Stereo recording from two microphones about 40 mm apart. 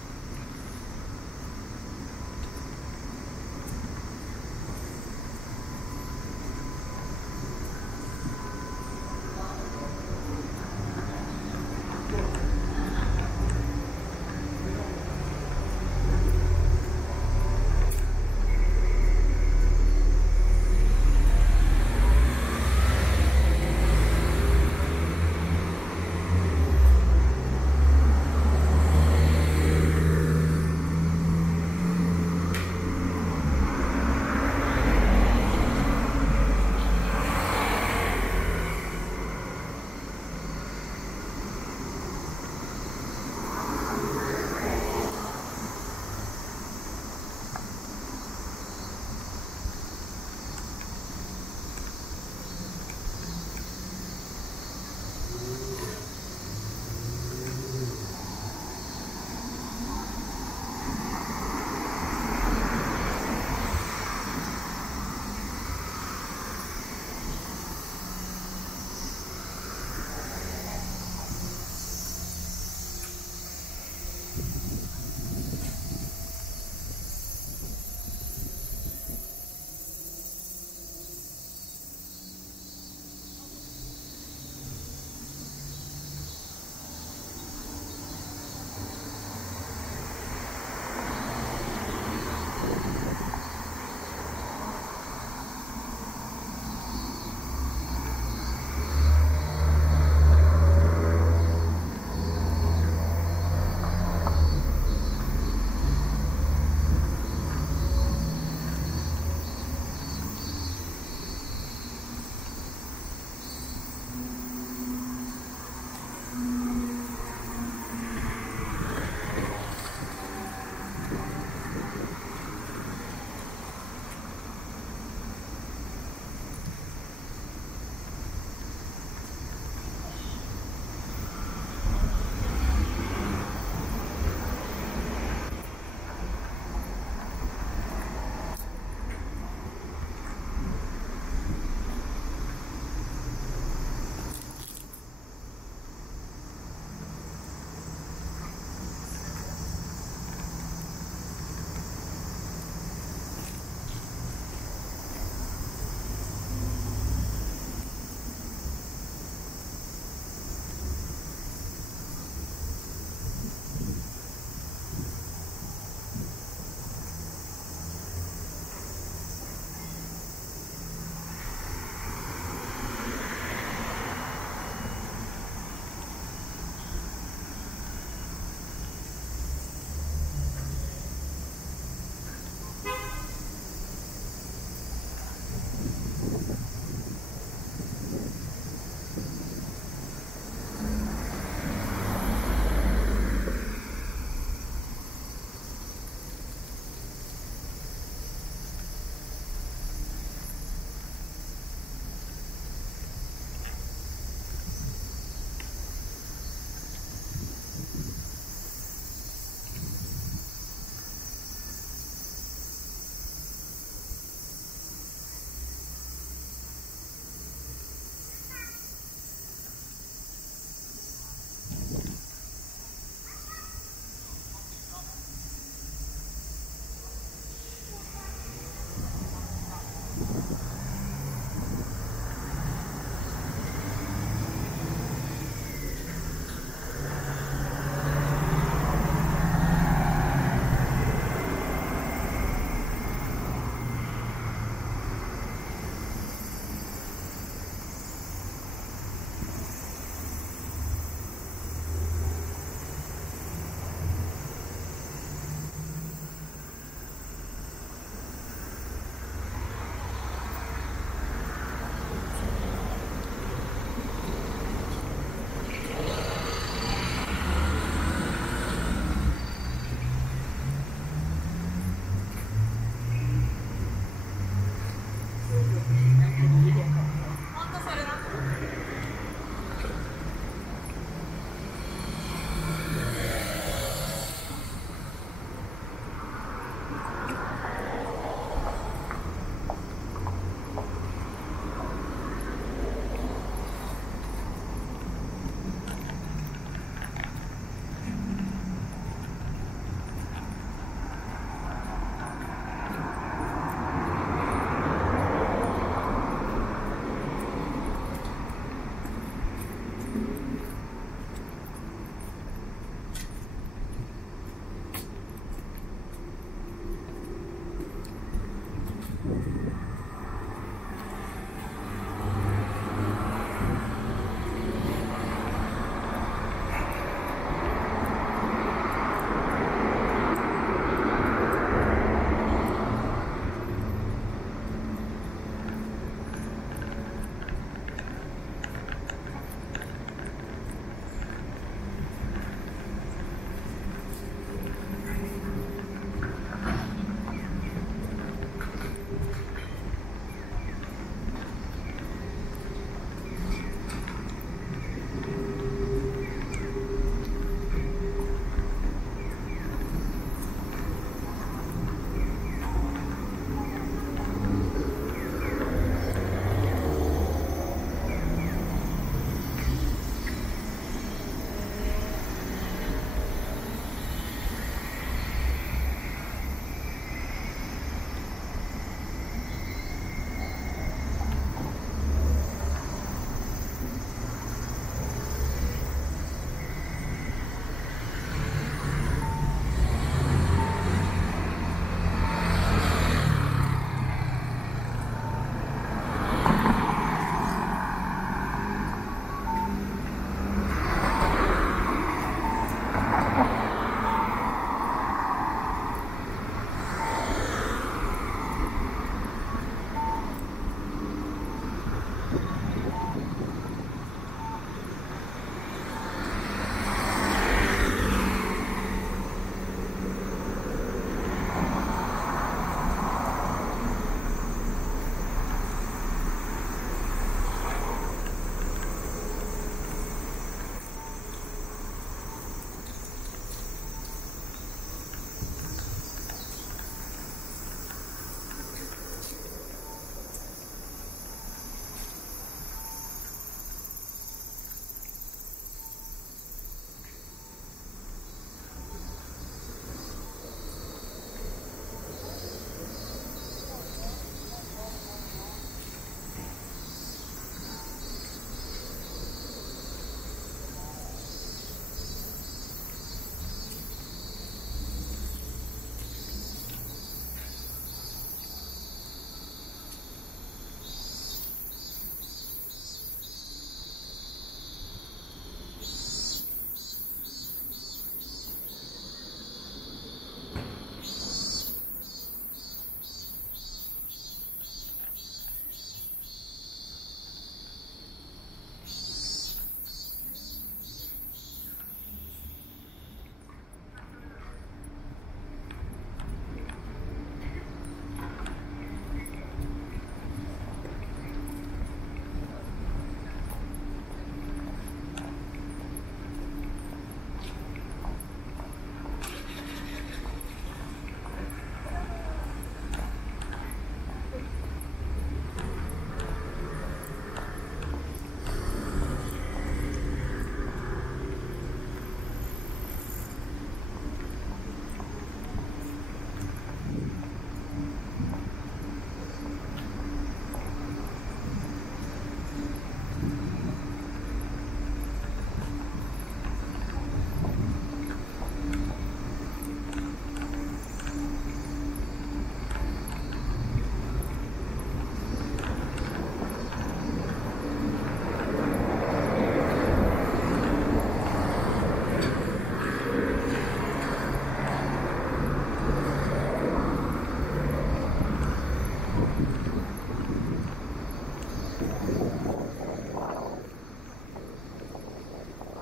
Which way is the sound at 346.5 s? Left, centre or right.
Centre.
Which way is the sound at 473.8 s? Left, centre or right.
Centre.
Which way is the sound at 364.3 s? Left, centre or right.
Centre.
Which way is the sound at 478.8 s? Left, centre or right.
Centre.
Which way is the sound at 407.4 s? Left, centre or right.
Centre.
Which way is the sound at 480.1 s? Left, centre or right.
Centre.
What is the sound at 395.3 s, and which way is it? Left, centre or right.
Vehicle, centre.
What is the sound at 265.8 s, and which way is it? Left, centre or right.
Vehicle, centre.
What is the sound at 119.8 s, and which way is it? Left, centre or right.
Vehicle, centre.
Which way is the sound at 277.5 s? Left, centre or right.
Centre.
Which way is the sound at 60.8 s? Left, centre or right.
Centre.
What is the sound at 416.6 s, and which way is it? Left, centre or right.
Vehicle, centre.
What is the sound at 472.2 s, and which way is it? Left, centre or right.
Cricket, right.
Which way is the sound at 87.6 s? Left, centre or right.
Centre.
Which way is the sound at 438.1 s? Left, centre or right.
Centre.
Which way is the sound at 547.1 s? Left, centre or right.
Centre.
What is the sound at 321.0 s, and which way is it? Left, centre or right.
Vehicle, centre.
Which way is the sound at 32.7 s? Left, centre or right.
Centre.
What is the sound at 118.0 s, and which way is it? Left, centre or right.
Vehicle, centre.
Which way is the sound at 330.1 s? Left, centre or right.
Centre.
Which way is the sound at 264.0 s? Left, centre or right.
Centre.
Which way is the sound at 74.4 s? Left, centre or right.
Centre.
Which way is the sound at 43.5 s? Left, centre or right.
Centre.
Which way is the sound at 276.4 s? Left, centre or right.
Centre.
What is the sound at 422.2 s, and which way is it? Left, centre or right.
Vehicle, centre.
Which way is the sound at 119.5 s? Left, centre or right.
Centre.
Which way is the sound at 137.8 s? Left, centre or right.
Centre.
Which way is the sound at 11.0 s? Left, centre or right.
Centre.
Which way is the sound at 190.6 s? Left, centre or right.
Centre.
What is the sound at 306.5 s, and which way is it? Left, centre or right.
Vehicle, centre.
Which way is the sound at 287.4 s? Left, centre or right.
Centre.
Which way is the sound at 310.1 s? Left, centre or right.
Centre.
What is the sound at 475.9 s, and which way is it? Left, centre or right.
Bird, centre.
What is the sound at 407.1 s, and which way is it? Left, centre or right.
Vehicle, centre.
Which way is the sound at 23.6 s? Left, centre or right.
Centre.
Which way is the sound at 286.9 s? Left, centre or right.
Centre.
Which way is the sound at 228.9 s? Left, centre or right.
Centre.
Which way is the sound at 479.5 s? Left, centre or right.
Centre.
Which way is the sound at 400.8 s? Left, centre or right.
Centre.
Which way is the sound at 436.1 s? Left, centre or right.
Centre.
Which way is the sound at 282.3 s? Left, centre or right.
Centre.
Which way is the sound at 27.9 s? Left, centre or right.
Centre.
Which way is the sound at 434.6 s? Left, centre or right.
Centre.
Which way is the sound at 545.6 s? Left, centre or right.
Centre.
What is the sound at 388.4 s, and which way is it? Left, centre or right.
Vehicle, centre.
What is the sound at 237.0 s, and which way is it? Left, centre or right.
Vehicle, centre.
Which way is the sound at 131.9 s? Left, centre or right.
Centre.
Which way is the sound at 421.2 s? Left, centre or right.
Centre.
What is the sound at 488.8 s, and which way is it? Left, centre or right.
Owl, centre.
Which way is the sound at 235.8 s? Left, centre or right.
Centre.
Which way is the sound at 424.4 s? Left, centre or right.
Centre.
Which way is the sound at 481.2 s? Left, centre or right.
Right.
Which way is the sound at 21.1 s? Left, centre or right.
Centre.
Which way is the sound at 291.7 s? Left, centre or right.
Centre.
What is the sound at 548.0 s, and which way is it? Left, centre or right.
Vehicle, centre.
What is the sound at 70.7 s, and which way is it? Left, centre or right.
Vehicle, centre.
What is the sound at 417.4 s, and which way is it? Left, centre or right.
Vehicle, centre.